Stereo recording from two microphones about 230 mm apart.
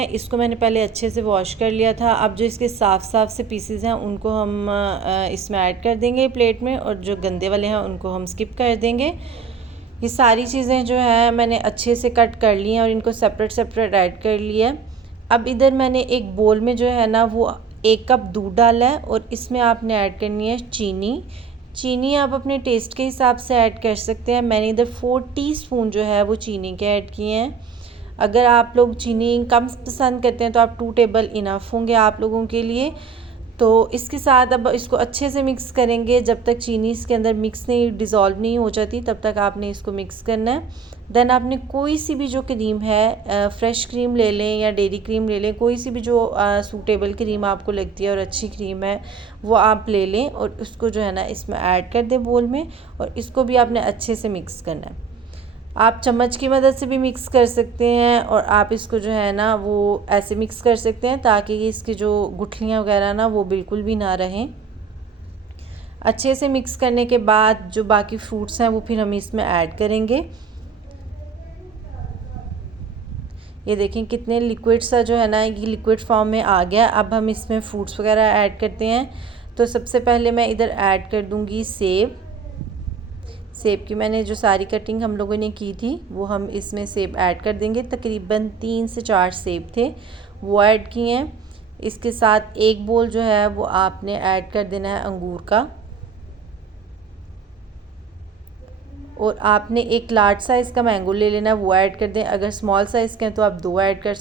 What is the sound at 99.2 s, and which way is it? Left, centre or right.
A woman's voice, right.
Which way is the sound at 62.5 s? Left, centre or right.
Right.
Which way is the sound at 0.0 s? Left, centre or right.
Right.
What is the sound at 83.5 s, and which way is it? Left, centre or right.
A woman's voice, right.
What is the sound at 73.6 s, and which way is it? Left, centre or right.
A woman's voice, right.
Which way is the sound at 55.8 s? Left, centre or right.
Right.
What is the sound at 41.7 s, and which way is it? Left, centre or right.
A woman's voice, right.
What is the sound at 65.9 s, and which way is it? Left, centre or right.
A woman's voice, right.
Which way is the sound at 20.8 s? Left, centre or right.
Right.